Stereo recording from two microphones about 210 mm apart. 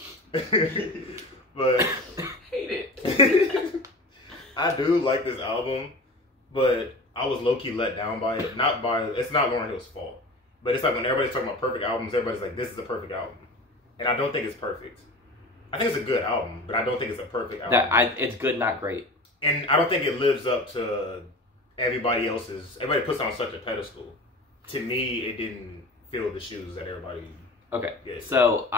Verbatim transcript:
But hate it. I do like this album, but I was low key let down by it. Not by it's not Lauryn Hill's fault, but it's like when everybody's talking about perfect albums, everybody's like, "This is a perfect album," and I don't think it's perfect. I think it's a good album, but I don't think it's a perfect album. That I, it's good, not great. And I don't think it lives up to everybody else's. Everybody puts it on such a pedestal. To me, it didn't fill the shoes that everybody. Okay, gets. So I.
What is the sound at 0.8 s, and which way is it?
A man's voice, 10° left (ahead or behind).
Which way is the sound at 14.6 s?
20° left (ahead or behind).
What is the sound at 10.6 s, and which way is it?
Speech, 25° left (ahead or behind).